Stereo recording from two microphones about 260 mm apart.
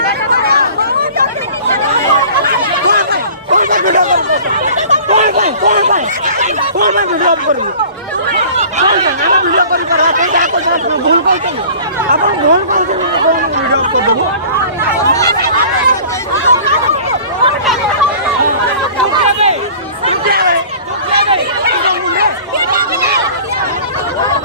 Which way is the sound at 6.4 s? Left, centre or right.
Right.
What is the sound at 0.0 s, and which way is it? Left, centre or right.
Chatter, right.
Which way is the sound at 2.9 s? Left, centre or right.
Right.